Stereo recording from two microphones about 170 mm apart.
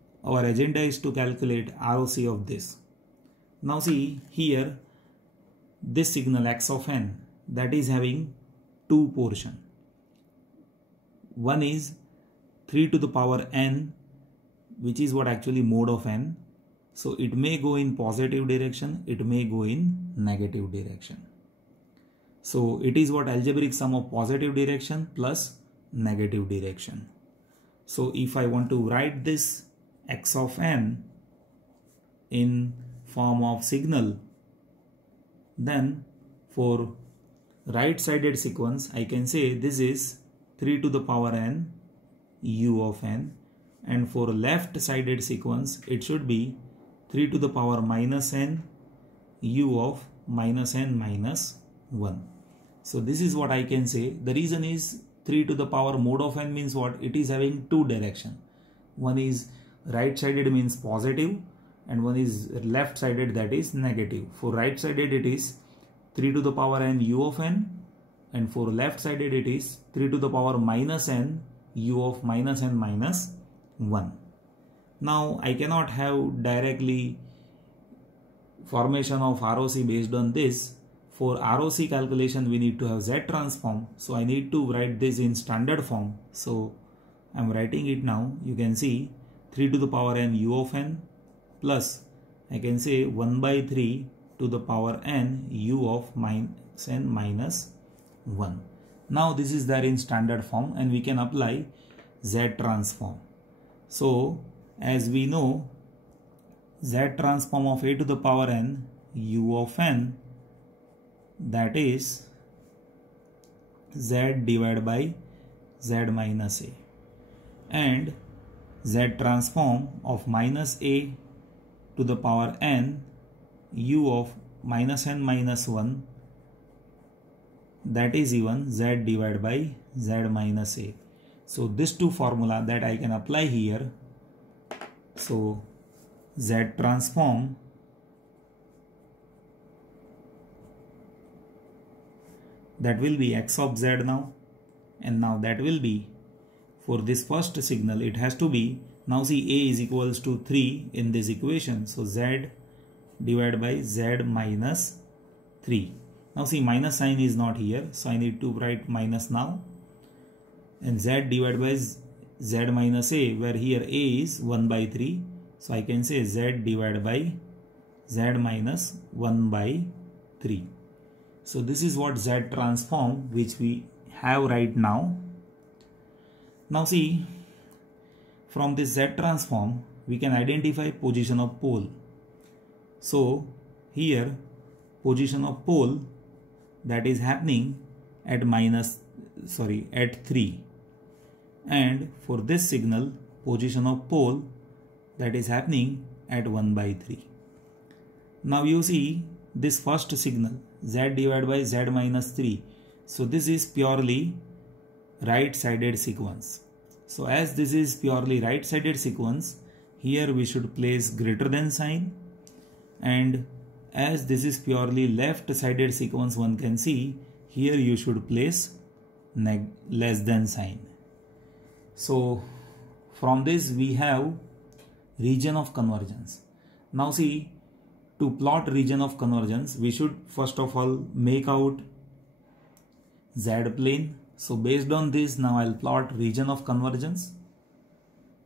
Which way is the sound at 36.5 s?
50° right (ahead or behind).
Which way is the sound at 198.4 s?
45° right (ahead or behind).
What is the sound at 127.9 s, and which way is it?
Speech, 45° right (ahead or behind).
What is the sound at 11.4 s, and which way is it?
Speech, 40° right (ahead or behind).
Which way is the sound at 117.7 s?
40° right (ahead or behind).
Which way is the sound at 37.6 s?
30° right (ahead or behind).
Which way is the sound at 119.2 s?
40° right (ahead or behind).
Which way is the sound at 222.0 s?
25° right (ahead or behind).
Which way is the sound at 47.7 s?
40° right (ahead or behind).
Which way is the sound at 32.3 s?
50° right (ahead or behind).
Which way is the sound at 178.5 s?
45° right (ahead or behind).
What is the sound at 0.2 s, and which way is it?
A man's voice, 40° right (ahead or behind).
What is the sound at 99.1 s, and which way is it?
Speech, 35° right (ahead or behind).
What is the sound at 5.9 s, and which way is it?
A man's voice, 35° right (ahead or behind).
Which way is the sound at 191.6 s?
50° right (ahead or behind).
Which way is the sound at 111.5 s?
45° right (ahead or behind).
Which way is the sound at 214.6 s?
45° right (ahead or behind).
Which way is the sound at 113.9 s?
40° right (ahead or behind).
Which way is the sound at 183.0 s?
45° right (ahead or behind).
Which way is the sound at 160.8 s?
45° right (ahead or behind).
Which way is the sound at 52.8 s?
40° right (ahead or behind).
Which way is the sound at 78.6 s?
30° right (ahead or behind).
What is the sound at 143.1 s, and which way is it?
Speech, 50° right (ahead or behind).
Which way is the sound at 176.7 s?
40° right (ahead or behind).